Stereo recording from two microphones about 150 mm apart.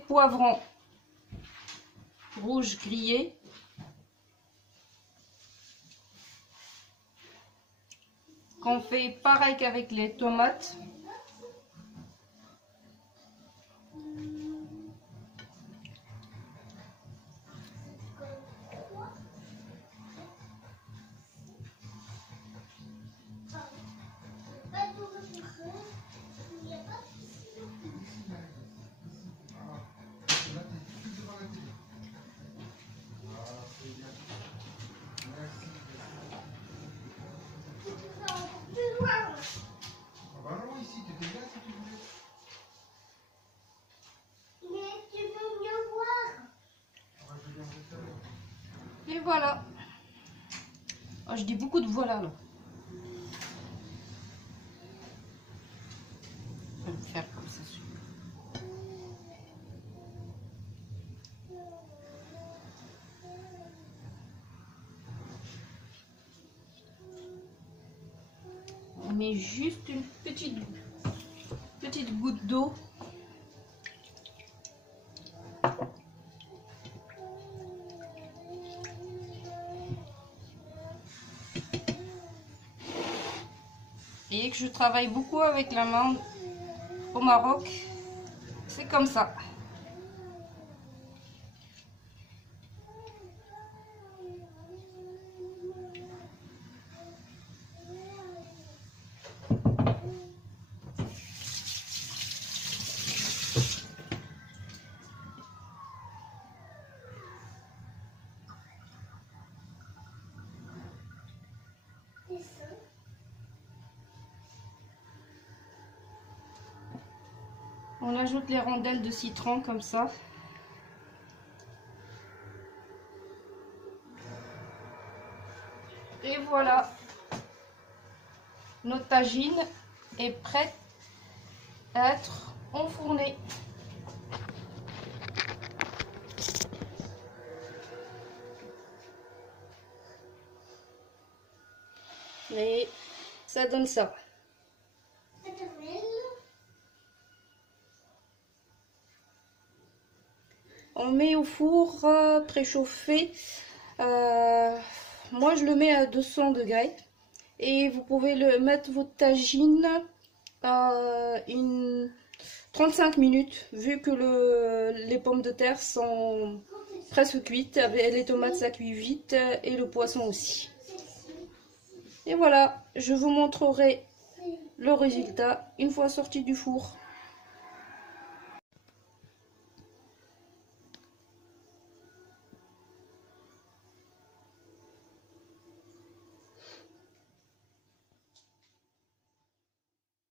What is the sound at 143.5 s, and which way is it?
Speech, 50° right (ahead or behind).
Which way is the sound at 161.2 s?
65° right (ahead or behind).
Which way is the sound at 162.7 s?
70° right (ahead or behind).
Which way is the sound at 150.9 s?
60° right (ahead or behind).